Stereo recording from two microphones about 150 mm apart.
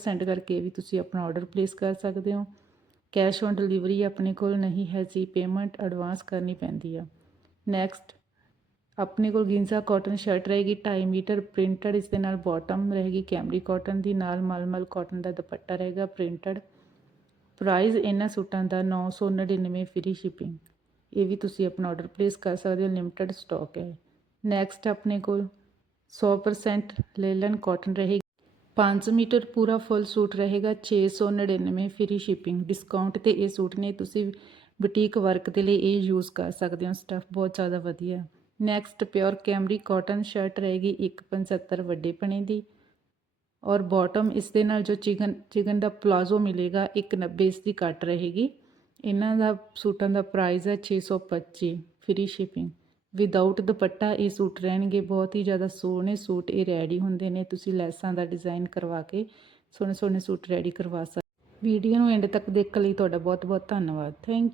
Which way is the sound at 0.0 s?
30° right (ahead or behind).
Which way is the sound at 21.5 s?
30° right (ahead or behind).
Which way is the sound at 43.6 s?
30° right (ahead or behind).